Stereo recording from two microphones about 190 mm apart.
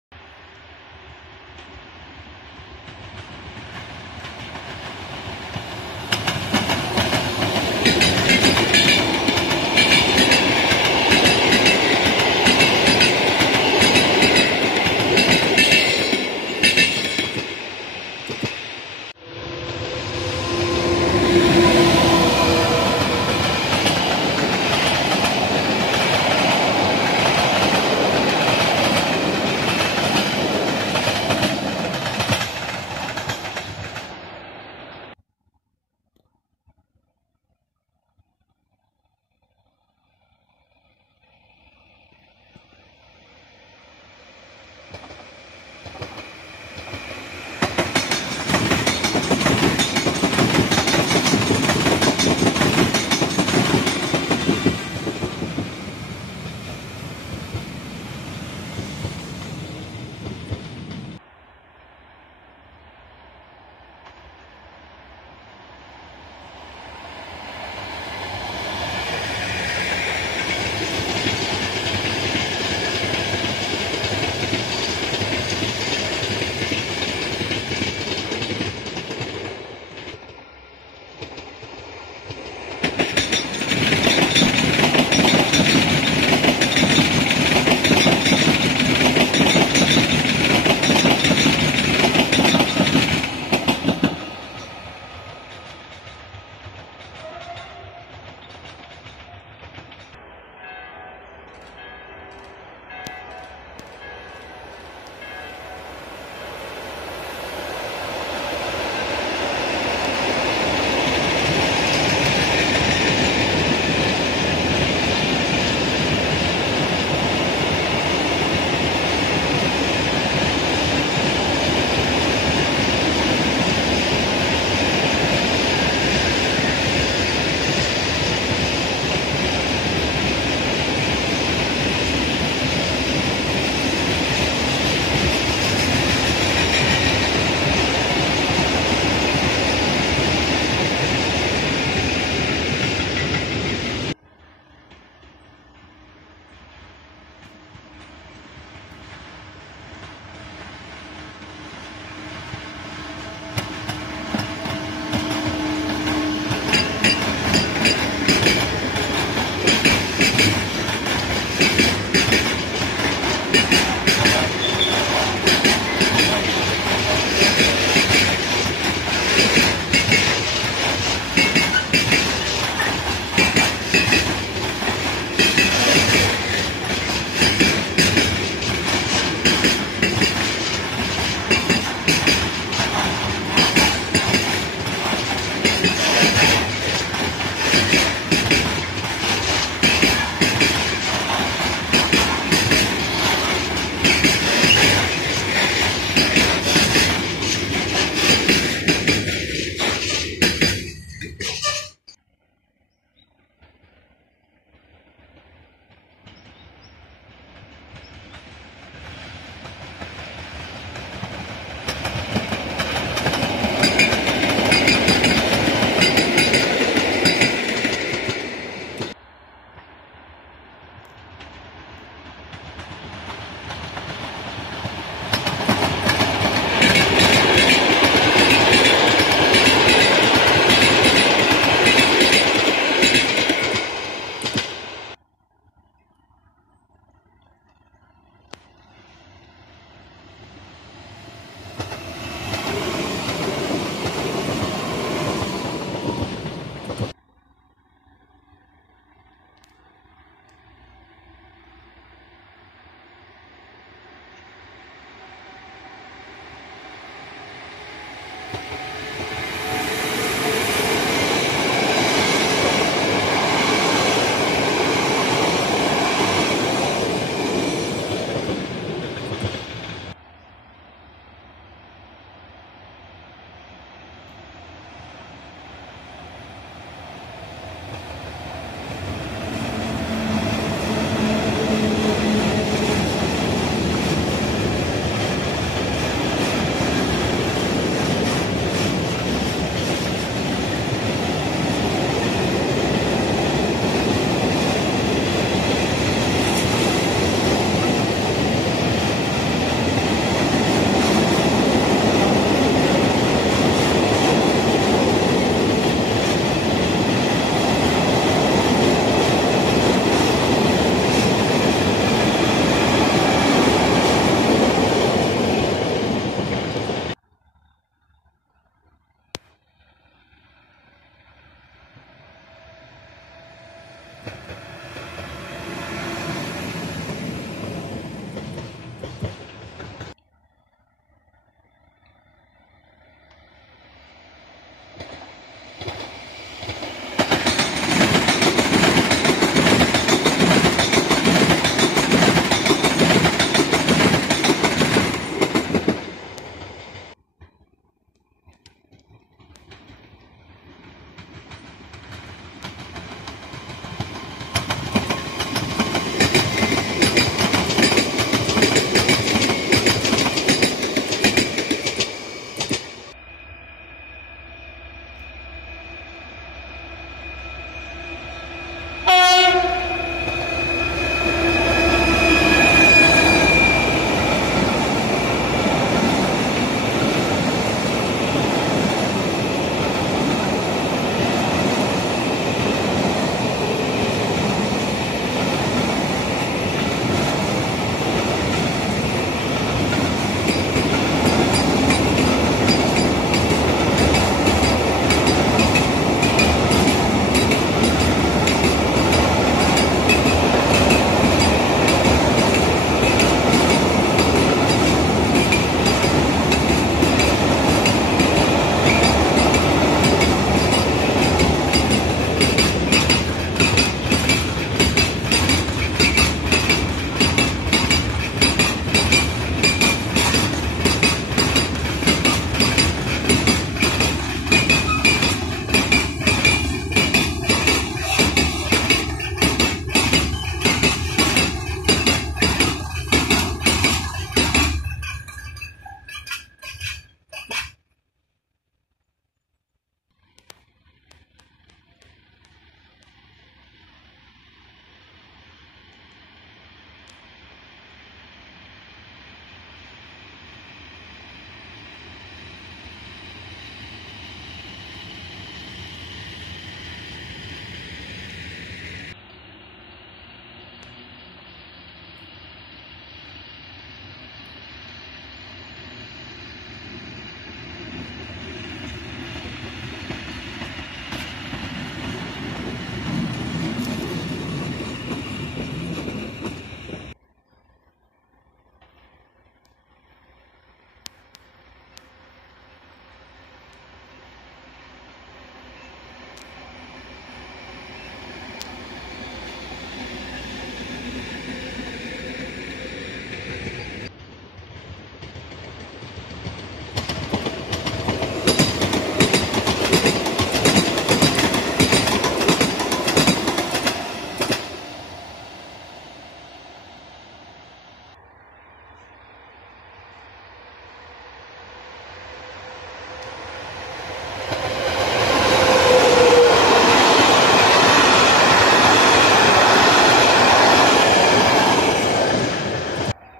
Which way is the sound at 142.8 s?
55° right (ahead or behind).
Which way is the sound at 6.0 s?
10° right (ahead or behind).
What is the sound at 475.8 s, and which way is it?
Train, 30° left (ahead or behind).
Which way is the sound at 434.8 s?
Centre (ahead or behind).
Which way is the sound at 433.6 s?
25° left (ahead or behind).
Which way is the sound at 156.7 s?
50° right (ahead or behind).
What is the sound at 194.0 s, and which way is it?
Train, 50° right (ahead or behind).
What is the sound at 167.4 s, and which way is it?
Train, 55° right (ahead or behind).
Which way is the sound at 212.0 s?
10° right (ahead or behind).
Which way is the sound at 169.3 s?
55° right (ahead or behind).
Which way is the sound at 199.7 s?
60° right (ahead or behind).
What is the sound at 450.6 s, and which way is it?
Vehicle, 15° right (ahead or behind).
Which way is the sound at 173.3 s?
50° right (ahead or behind).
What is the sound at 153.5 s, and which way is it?
Vehicle, 10° right (ahead or behind).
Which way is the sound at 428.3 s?
25° left (ahead or behind).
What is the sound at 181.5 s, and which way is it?
Train, 50° right (ahead or behind).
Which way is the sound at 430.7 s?
20° left (ahead or behind).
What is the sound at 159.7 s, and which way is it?
Train, 50° right (ahead or behind).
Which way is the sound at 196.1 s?
50° right (ahead or behind).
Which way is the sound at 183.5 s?
50° right (ahead or behind).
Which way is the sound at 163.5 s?
50° right (ahead or behind).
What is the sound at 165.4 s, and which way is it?
Train, 50° right (ahead or behind).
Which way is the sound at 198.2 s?
50° right (ahead or behind).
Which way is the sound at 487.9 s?
10° right (ahead or behind).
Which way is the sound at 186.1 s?
50° right (ahead or behind).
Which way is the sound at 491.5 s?
50° right (ahead or behind).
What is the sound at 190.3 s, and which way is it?
Train, 55° right (ahead or behind).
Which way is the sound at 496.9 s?
40° left (ahead or behind).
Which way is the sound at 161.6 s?
50° right (ahead or behind).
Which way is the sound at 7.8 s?
55° right (ahead or behind).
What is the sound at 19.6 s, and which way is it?
Train, 40° right (ahead or behind).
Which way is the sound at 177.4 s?
55° right (ahead or behind).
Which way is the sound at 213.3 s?
50° right (ahead or behind).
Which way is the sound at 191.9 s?
50° right (ahead or behind).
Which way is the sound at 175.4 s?
50° right (ahead or behind).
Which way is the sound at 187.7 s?
50° right (ahead or behind).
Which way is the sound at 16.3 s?
55° right (ahead or behind).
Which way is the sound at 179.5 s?
55° right (ahead or behind).